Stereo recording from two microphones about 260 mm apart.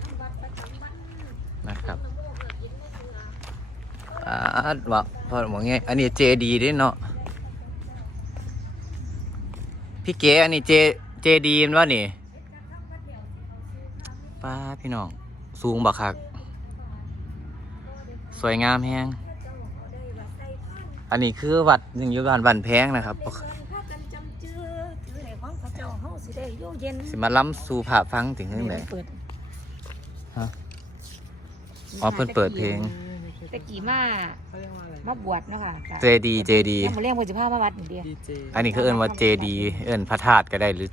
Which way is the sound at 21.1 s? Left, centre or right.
Centre.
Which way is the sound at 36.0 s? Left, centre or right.
Centre.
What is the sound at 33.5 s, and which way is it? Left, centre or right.
Speech, right.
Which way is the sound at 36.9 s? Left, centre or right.
Right.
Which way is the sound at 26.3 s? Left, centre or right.
Centre.